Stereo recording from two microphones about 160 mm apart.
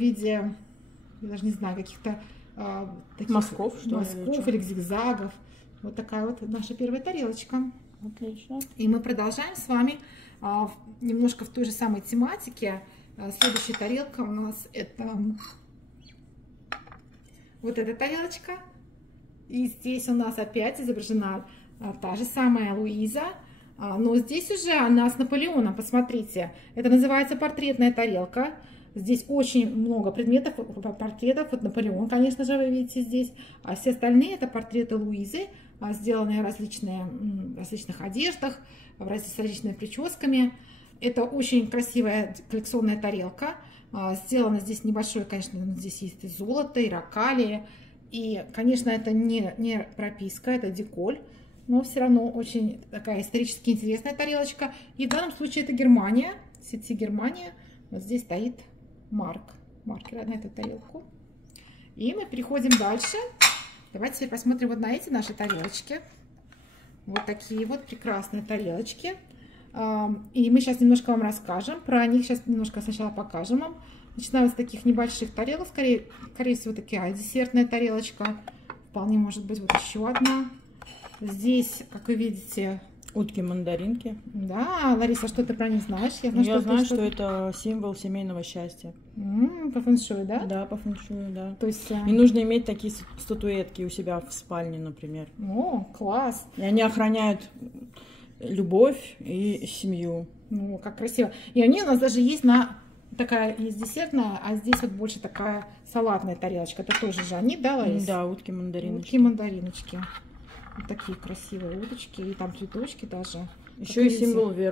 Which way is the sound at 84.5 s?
45° left (ahead or behind).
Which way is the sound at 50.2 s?
45° left (ahead or behind).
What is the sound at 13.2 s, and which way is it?
Cutlery, 65° left (ahead or behind).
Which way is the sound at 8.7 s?
75° left (ahead or behind).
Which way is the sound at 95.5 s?
40° left (ahead or behind).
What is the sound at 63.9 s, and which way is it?
Dishes, 70° left (ahead or behind).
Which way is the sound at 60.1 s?
40° left (ahead or behind).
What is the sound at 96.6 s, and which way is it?
A woman's voice, centre (ahead or behind).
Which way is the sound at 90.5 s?
5° right (ahead or behind).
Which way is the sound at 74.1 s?
50° left (ahead or behind).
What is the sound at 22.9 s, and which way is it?
A woman's voice, 60° left (ahead or behind).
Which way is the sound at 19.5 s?
50° left (ahead or behind).